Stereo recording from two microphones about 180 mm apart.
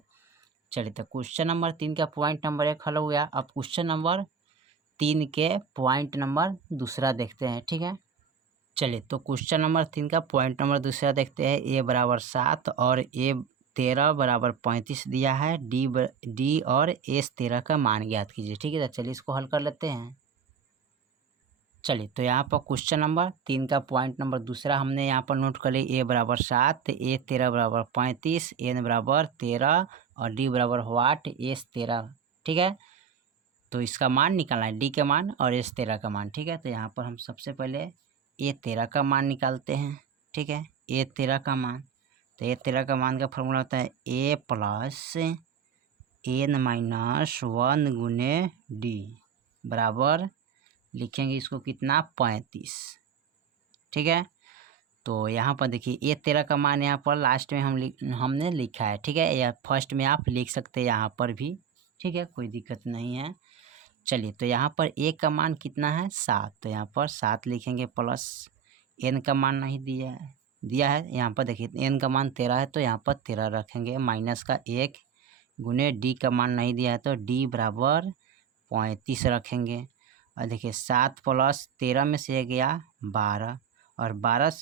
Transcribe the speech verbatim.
चलिए तो question number तीन का पॉइंट नंबर एक हल हो गया। अब क्वेश्चन नंबर तीन के पॉइंट नंबर दूसरा देखते हैं, ठीक है। चलिए तो क्वेश्चन नंबर तीन का पॉइंट नंबर दूसरा देखते हैं। ए बराबर सात और ए तेरह बराबर पैंतीस दिया है। डी डी और एस तेरह का मान ज्ञात कीजिए, ठीक है। तो चलिए इसको हल कर लेते हैं। चलिए तो यहाँ पर क्वेश्चन नंबर तीन का पॉइंट नंबर दूसरा हमने यहाँ पर नोट कर लिया। ए बराबर सात, ए तेरह बराबर पैंतीस, एन बराबर तेरह और डी बराबर वाट एस तेरह, ठीक है। तो इसका मान निकालना है, डी का मान और एस तेरह का मान, ठीक है। तो यहाँ पर हम सबसे पहले ए तेरह का मान निकालते हैं, ठीक है। ए तेरह का मान, तो ए तेरह का मान का फॉर्मूला होता है ए प्लस एन माइनस वन गुने डी बराबर लिखेंगे इसको कितना, पैंतीस, ठीक है। तो यहाँ पर देखिए ए तेरह का मान यहाँ पर लास्ट में हम लिख हमने लिखा है, ठीक है। या फर्स्ट में आप लिख सकते हैं यहाँ पर भी, ठीक है, कोई दिक्कत नहीं है। चलिए तो यहाँ पर ए का मान कितना है, सात, तो यहाँ पर सात लिखेंगे प्लस एन का मान नहीं दिया है दिया है यहाँ पर देखिए एन का मान तेरह है तो यहाँ पर तेरह रखेंगे माइनस का एक गुने डी का मान नहीं दिया है तो डी बराबर पैंतीस रखेंगे। और देखिए सात प्लस तेरह में से गया बारह और बारह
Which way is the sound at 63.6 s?
45° right (ahead or behind).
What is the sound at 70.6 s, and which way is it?
Speech, 50° right (ahead or behind).